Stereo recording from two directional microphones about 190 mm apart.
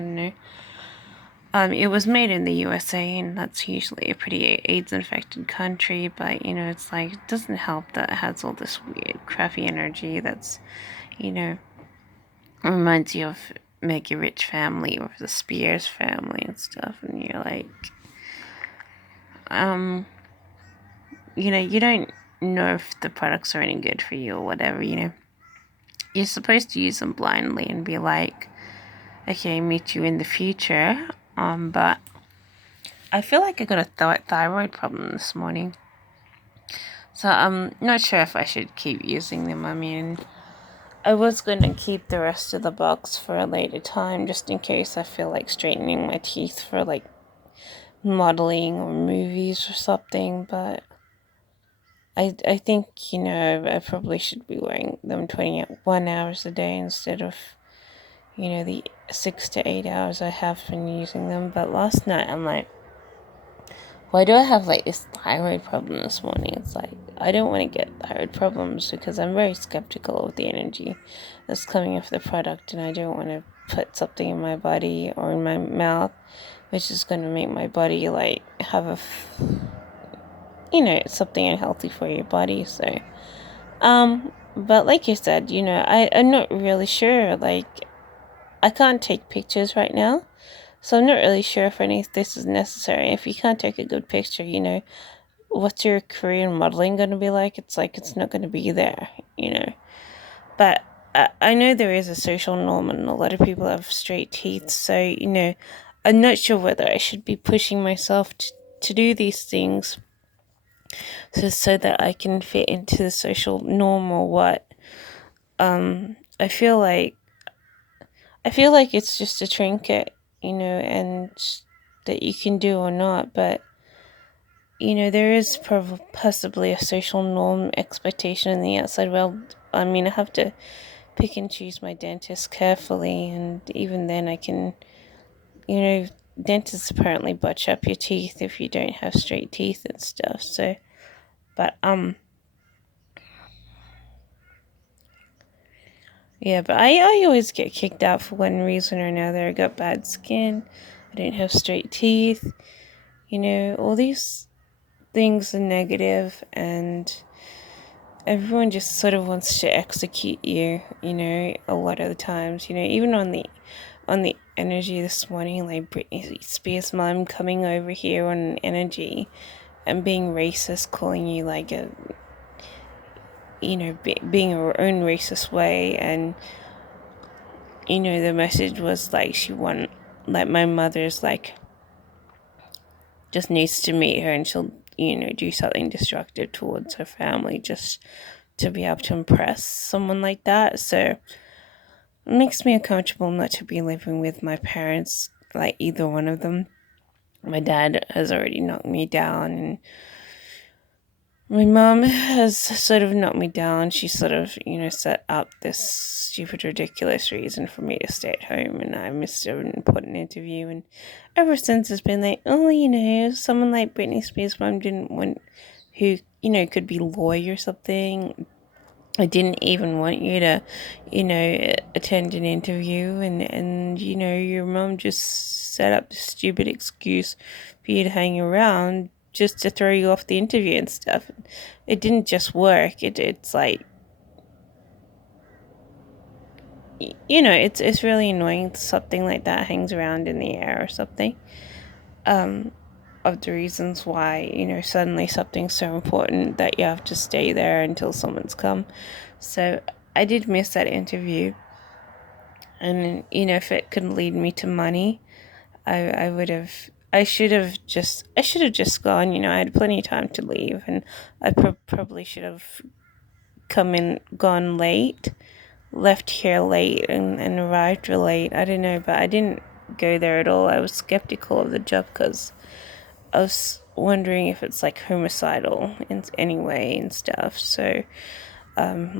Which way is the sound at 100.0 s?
45° left (ahead or behind).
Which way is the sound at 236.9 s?
40° left (ahead or behind).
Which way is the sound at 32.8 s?
35° right (ahead or behind).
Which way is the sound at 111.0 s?
35° left (ahead or behind).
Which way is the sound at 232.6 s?
45° left (ahead or behind).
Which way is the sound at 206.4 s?
40° left (ahead or behind).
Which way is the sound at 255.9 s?
45° left (ahead or behind).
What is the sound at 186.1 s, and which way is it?
Speech, 40° left (ahead or behind).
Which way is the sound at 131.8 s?
30° left (ahead or behind).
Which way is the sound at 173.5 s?
35° left (ahead or behind).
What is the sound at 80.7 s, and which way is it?
Speech, 25° left (ahead or behind).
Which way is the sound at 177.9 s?
35° left (ahead or behind).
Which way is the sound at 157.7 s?
40° left (ahead or behind).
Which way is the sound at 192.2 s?
40° left (ahead or behind).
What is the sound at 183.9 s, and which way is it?
Speech, 35° left (ahead or behind).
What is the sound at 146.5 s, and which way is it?
Speech, 45° left (ahead or behind).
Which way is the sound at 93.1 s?
25° left (ahead or behind).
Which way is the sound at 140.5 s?
40° left (ahead or behind).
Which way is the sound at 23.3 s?
20° right (ahead or behind).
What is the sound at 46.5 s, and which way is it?
Speech, 25° left (ahead or behind).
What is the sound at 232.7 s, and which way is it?
Speech, 40° left (ahead or behind).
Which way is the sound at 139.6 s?
35° left (ahead or behind).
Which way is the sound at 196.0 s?
40° left (ahead or behind).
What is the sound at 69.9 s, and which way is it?
Speech, 25° left (ahead or behind).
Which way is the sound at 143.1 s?
45° left (ahead or behind).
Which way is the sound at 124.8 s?
40° left (ahead or behind).